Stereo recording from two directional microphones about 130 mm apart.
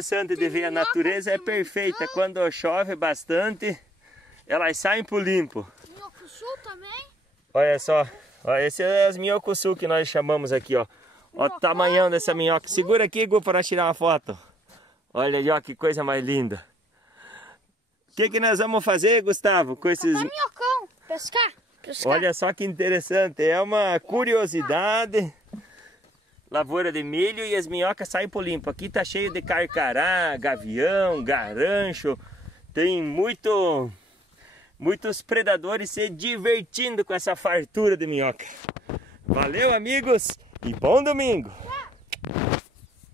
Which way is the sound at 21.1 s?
25° right (ahead or behind).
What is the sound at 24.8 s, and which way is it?
Speech, 25° right (ahead or behind).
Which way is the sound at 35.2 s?
25° right (ahead or behind).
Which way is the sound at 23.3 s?
30° right (ahead or behind).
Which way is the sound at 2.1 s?
25° right (ahead or behind).